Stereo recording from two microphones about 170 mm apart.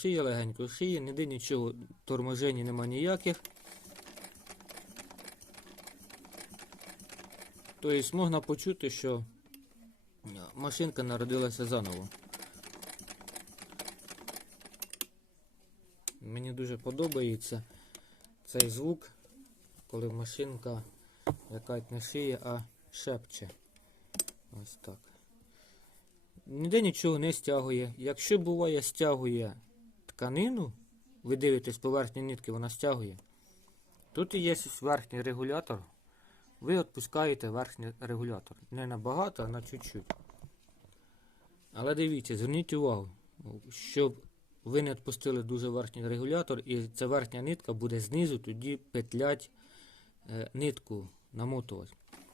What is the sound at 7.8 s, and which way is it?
Speech, 30° left (ahead or behind).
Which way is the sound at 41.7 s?
30° left (ahead or behind).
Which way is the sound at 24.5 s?
20° left (ahead or behind).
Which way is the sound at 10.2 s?
25° left (ahead or behind).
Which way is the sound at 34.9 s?
15° left (ahead or behind).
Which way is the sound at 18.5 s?
20° left (ahead or behind).